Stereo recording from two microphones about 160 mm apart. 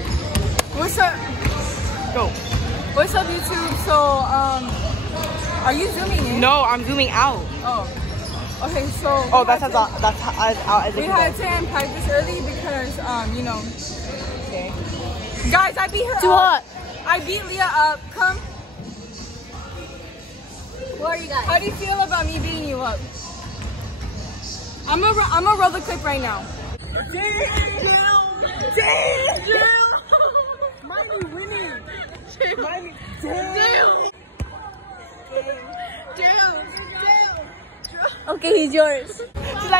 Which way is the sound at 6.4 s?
10° left (ahead or behind).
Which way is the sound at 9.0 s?
15° left (ahead or behind).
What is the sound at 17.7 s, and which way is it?
Speech, 5° left (ahead or behind).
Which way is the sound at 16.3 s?
15° left (ahead or behind).